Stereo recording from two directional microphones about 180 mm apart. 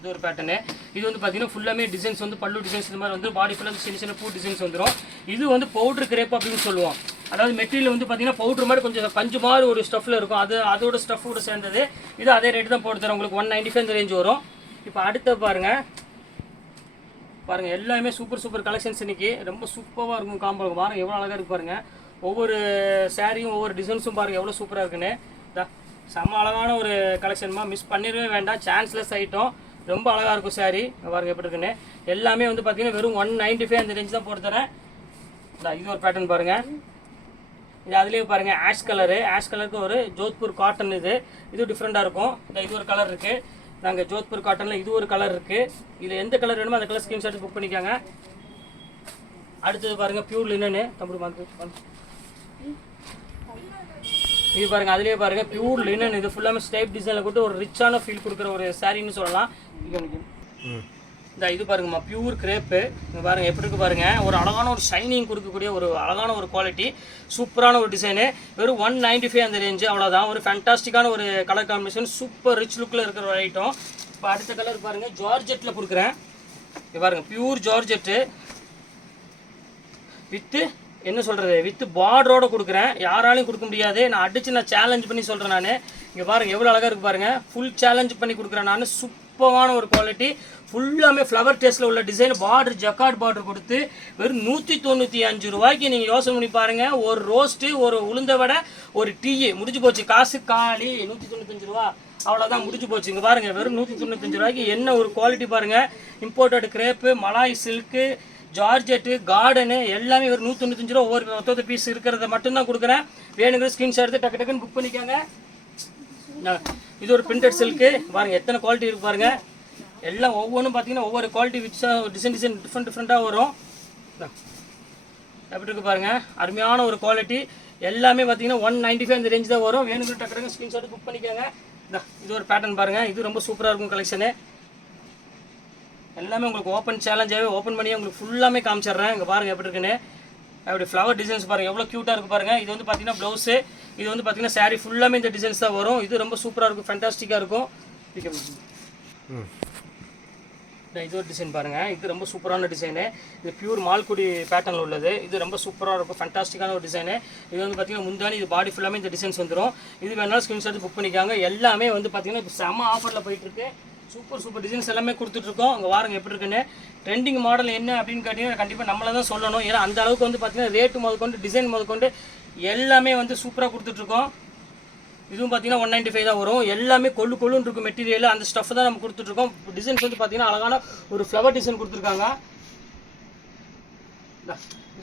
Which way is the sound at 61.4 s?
5° left (ahead or behind).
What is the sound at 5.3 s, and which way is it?
Speech, centre (ahead or behind).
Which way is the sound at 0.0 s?
5° left (ahead or behind).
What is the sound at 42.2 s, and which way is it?
Speech, 20° right (ahead or behind).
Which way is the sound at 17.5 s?
5° right (ahead or behind).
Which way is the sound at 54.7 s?
5° right (ahead or behind).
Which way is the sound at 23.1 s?
5° right (ahead or behind).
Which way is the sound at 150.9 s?
5° left (ahead or behind).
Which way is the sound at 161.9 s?
10° left (ahead or behind).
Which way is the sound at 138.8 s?
5° left (ahead or behind).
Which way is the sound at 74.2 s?
15° left (ahead or behind).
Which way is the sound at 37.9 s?
10° right (ahead or behind).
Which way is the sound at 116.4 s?
5° left (ahead or behind).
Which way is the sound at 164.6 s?
10° left (ahead or behind).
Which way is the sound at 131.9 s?
5° left (ahead or behind).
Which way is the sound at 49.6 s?
20° right (ahead or behind).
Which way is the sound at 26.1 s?
5° right (ahead or behind).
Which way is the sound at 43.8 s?
10° right (ahead or behind).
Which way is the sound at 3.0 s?
5° right (ahead or behind).